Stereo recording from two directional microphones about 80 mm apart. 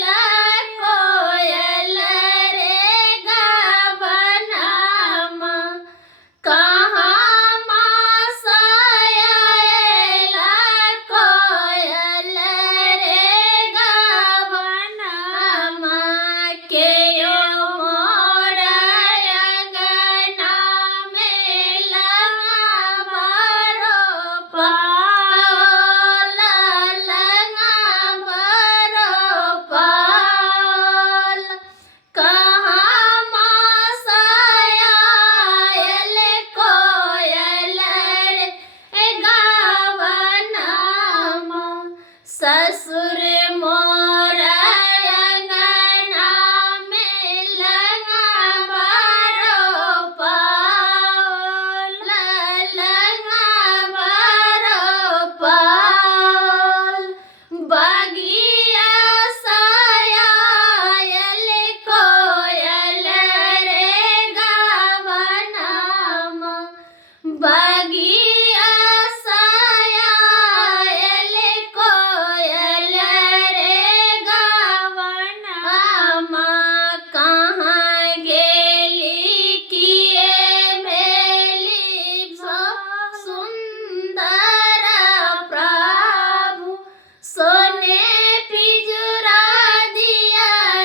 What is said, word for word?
कोयल रे गवनमा कहाँ मासायला कोयल रे गवनमा केयो मोर अंगना में लंगाबरो पाला लंगाबरो पाल कहाँ मासायल कोयल रे गवनमा ससुर मोर अंगना में लंगाबरो पाल लंगाबरो पाल बगिया सायायल कोयल रे गवनमा बगिया सायायल कोयल रे गवनमा कहाँ गेली किए मेली सुंदर प्रभु सोने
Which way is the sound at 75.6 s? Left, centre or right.
Left.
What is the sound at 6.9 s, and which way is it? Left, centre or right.
Singing, left.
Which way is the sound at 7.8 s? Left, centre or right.
Left.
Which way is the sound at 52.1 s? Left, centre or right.
Left.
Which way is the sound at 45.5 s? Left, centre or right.
Left.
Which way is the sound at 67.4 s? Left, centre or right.
Left.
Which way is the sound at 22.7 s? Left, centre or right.
Left.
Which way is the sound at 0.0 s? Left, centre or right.
Left.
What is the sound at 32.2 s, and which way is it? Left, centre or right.
Child singing, left.